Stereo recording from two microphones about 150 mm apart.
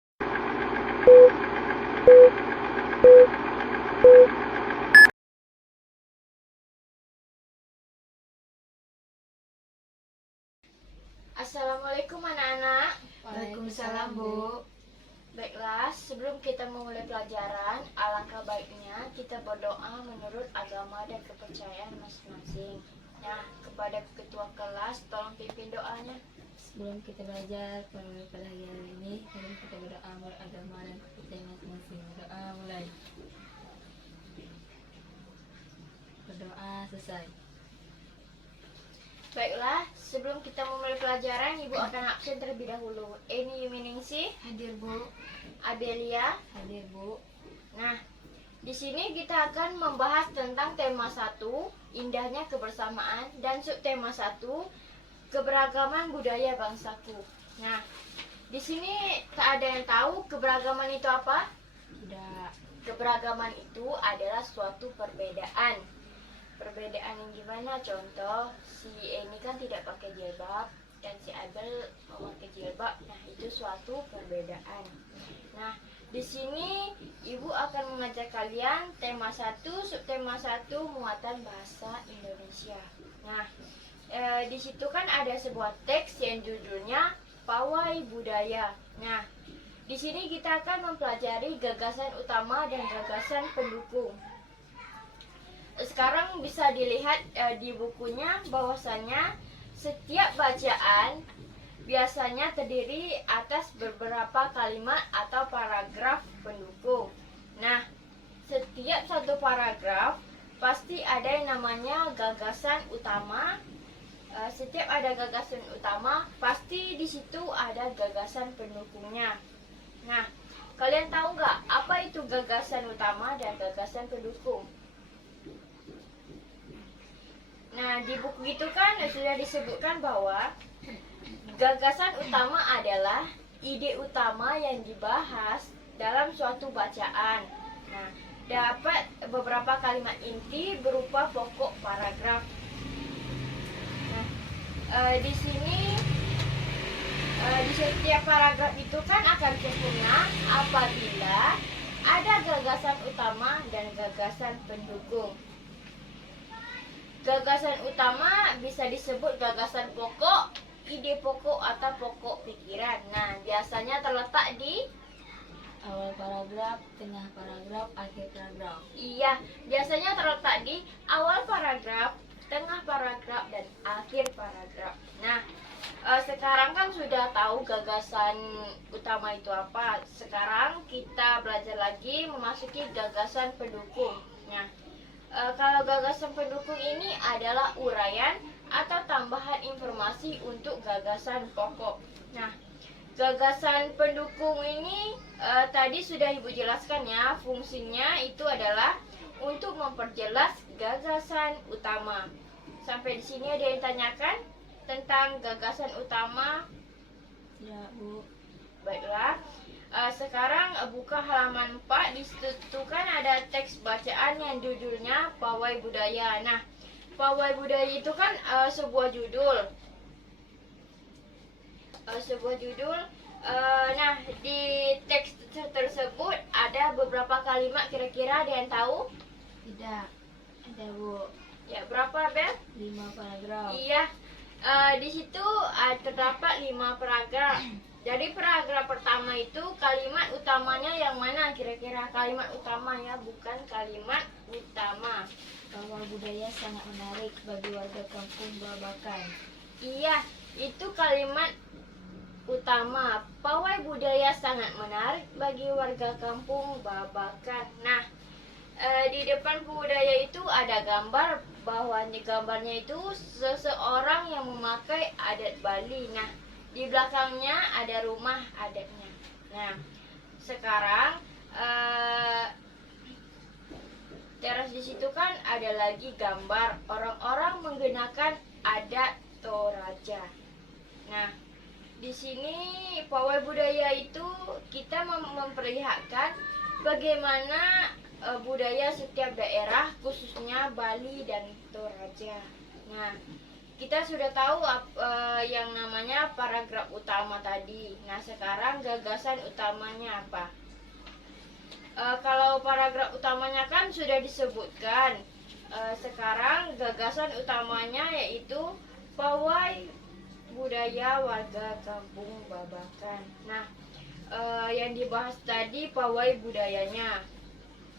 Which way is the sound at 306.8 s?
15° right (ahead or behind).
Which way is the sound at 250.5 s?
15° right (ahead or behind).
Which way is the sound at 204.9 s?
15° right (ahead or behind).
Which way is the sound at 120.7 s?
15° right (ahead or behind).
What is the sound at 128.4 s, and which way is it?
A woman's voice, 15° right (ahead or behind).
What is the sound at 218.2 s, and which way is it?
A woman's voice, 20° right (ahead or behind).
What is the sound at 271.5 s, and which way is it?
A woman's voice, 15° right (ahead or behind).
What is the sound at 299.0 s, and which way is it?
Speech, 15° right (ahead or behind).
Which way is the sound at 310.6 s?
15° right (ahead or behind).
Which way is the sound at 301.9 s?
15° right (ahead or behind).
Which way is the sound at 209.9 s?
15° right (ahead or behind).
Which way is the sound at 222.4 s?
15° right (ahead or behind).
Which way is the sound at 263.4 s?
15° right (ahead or behind).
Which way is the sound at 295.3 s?
15° right (ahead or behind).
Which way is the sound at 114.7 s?
15° right (ahead or behind).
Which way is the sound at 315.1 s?
20° right (ahead or behind).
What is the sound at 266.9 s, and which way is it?
A woman's voice, 15° right (ahead or behind).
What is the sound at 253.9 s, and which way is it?
A woman's voice, 15° right (ahead or behind).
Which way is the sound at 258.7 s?
15° right (ahead or behind).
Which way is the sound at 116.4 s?
15° right (ahead or behind).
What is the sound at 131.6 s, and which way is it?
A woman's voice, 15° right (ahead or behind).